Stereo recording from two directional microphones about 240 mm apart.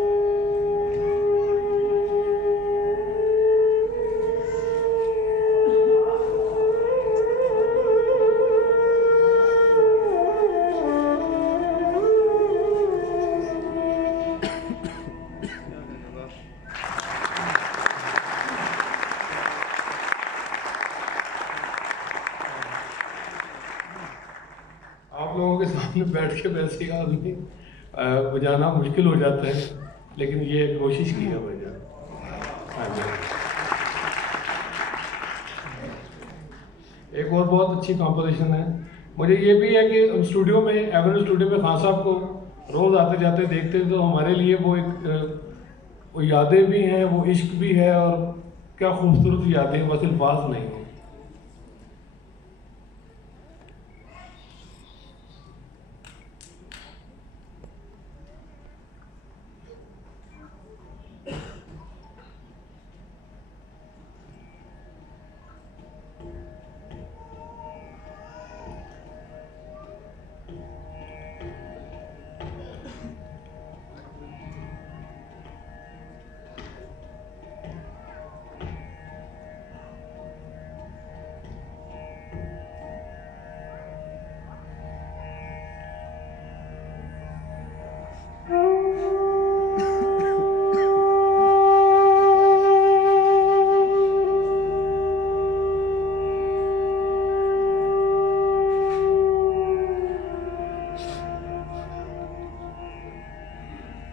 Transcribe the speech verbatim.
आप लोगों के सामने बैठ के वैसे ही आदमी बजाना मुश्किल हो जाता है, लेकिन ये कोशिश की है बजा। एक और बहुत अच्छी कॉम्पोजिशन है। मुझे ये भी है कि स्टूडियो में, एवरेज स्टूडियो में खान साहब को रोज़ आते जाते देखते, तो हमारे लिए वो एक वो यादें भी हैं, वो इश्क भी है, और क्या खूबसूरत यादें, बस अल्फाज नहीं है।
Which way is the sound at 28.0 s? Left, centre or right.
Left.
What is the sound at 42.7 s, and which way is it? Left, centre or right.
A man's voice, left.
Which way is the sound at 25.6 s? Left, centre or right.
Left.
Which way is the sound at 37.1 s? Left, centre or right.
Left.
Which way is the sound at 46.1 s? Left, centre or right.
Left.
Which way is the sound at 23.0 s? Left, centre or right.
Left.